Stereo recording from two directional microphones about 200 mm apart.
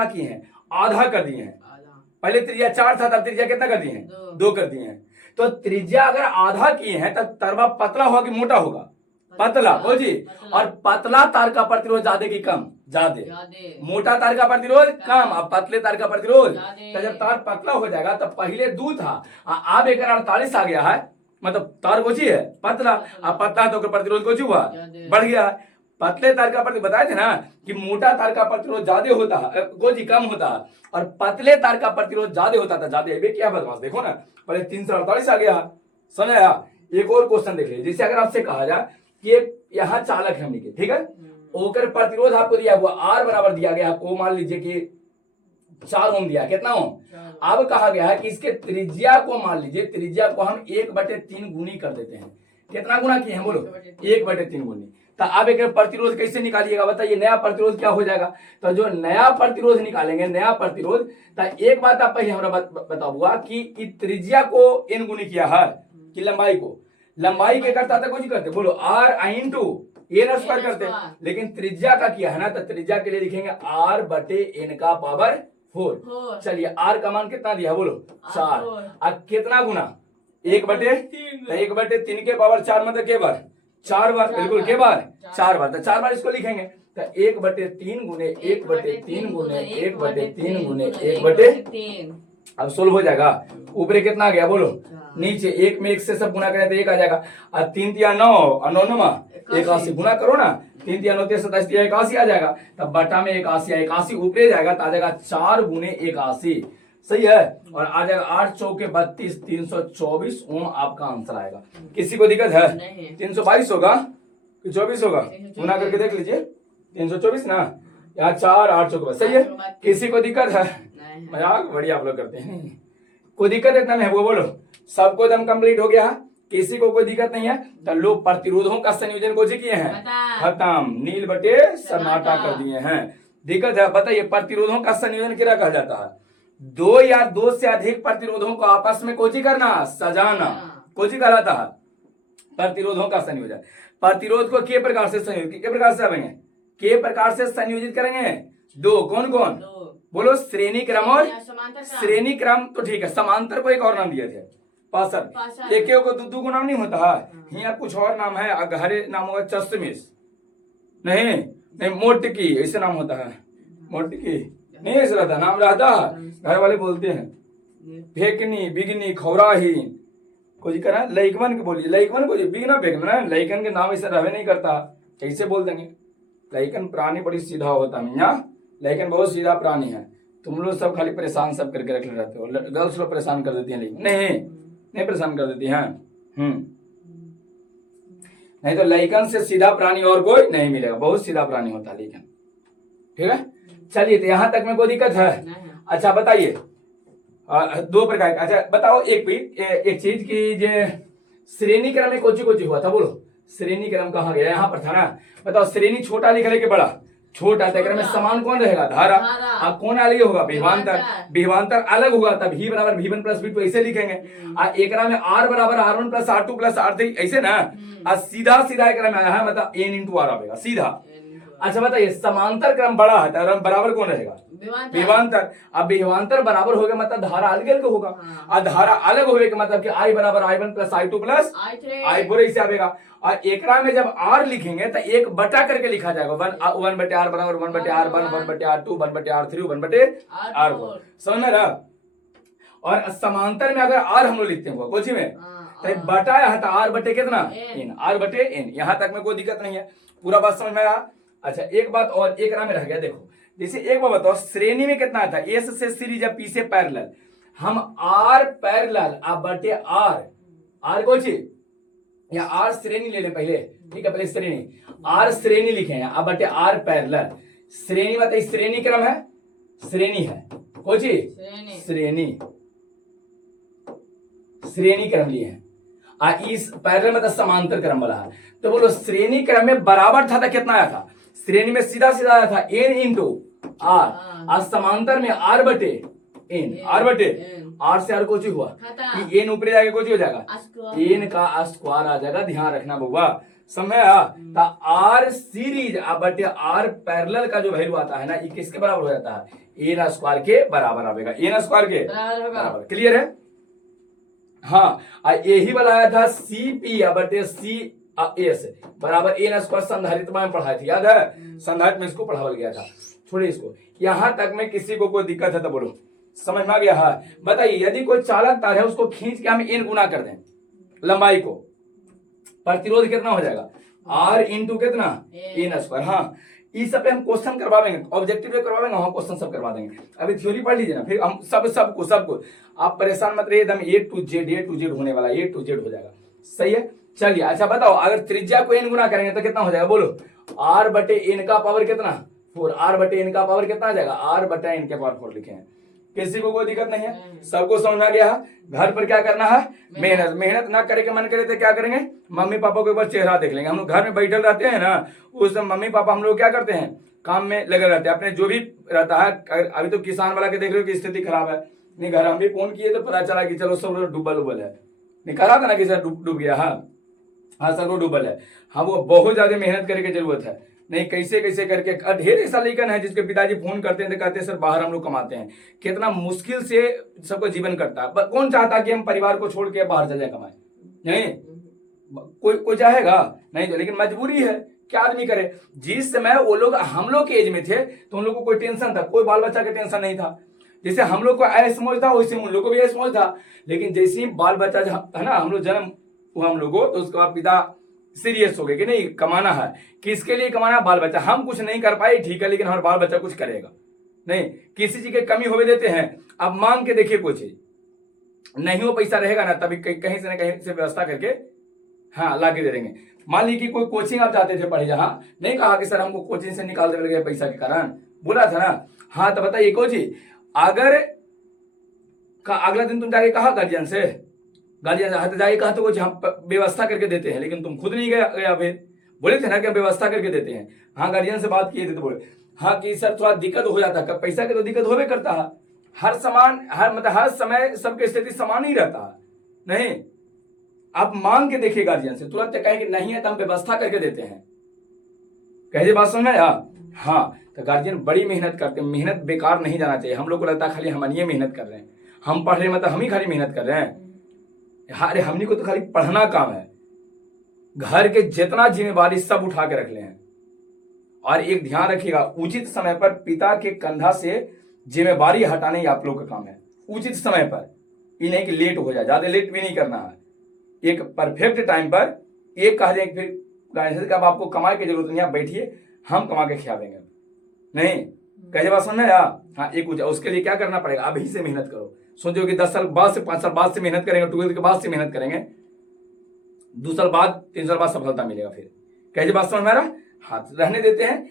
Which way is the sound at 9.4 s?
10° left (ahead or behind).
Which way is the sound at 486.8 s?
Centre (ahead or behind).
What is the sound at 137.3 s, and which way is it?
Speech, 15° left (ahead or behind).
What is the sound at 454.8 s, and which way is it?
Speech, 5° right (ahead or behind).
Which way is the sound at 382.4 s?
10° left (ahead or behind).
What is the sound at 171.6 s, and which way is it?
A man's voice, 20° left (ahead or behind).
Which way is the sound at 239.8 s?
5° right (ahead or behind).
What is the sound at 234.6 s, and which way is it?
Speech, 10° left (ahead or behind).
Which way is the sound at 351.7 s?
5° right (ahead or behind).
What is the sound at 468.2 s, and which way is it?
Speech, 15° left (ahead or behind).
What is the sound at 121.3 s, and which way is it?
Speech, 20° right (ahead or behind).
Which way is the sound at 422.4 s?
Centre (ahead or behind).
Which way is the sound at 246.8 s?
10° left (ahead or behind).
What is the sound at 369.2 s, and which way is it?
A man's voice, 5° left (ahead or behind).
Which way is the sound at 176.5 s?
15° right (ahead or behind).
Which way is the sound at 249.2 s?
25° right (ahead or behind).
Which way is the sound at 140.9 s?
15° left (ahead or behind).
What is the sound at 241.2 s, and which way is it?
Speech, 20° left (ahead or behind).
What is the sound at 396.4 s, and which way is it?
Speech, 20° right (ahead or behind).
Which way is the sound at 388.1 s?
10° right (ahead or behind).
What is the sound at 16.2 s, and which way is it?
Speech, 20° left (ahead or behind).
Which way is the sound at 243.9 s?
15° left (ahead or behind).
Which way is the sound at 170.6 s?
Centre (ahead or behind).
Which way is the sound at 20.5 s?
Centre (ahead or behind).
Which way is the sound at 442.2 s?
25° left (ahead or behind).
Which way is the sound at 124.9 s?
25° left (ahead or behind).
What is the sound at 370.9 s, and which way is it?
A man's voice, 10° right (ahead or behind).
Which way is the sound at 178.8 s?
30° left (ahead or behind).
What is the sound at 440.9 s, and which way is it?
A man's voice, centre (ahead or behind).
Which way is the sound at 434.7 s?
Centre (ahead or behind).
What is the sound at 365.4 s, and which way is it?
A man's voice, 20° right (ahead or behind).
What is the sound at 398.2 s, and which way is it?
Speech, 10° right (ahead or behind).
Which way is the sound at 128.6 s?
25° right (ahead or behind).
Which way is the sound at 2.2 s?
15° right (ahead or behind).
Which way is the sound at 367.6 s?
20° left (ahead or behind).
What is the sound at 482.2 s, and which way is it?
Speech, 5° right (ahead or behind).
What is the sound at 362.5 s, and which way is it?
Speech, 25° left (ahead or behind).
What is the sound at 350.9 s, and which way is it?
A man's voice, 25° right (ahead or behind).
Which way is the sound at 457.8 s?
10° right (ahead or behind).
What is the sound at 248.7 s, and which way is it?
A woman's voice, 10° right (ahead or behind).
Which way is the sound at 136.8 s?
Centre (ahead or behind).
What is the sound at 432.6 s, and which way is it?
Speech, 25° left (ahead or behind).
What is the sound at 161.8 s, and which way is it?
Speech, 5° right (ahead or behind).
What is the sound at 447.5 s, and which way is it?
Speech, 20° right (ahead or behind).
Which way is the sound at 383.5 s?
10° right (ahead or behind).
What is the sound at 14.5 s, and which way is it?
Speech, centre (ahead or behind).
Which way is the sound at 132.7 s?
15° left (ahead or behind).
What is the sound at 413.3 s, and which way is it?
A man's voice, 5° left (ahead or behind).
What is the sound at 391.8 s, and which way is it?
A man's voice, 15° left (ahead or behind).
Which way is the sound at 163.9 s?
5° left (ahead or behind).